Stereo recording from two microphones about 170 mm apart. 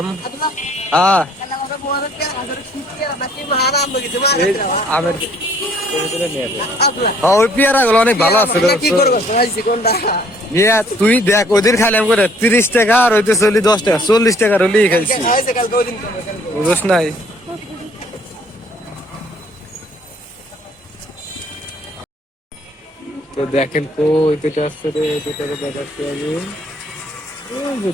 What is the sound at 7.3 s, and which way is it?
A man's voice, 15° left (ahead or behind).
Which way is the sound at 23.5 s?
40° left (ahead or behind).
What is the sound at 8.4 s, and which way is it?
A man's voice, 70° left (ahead or behind).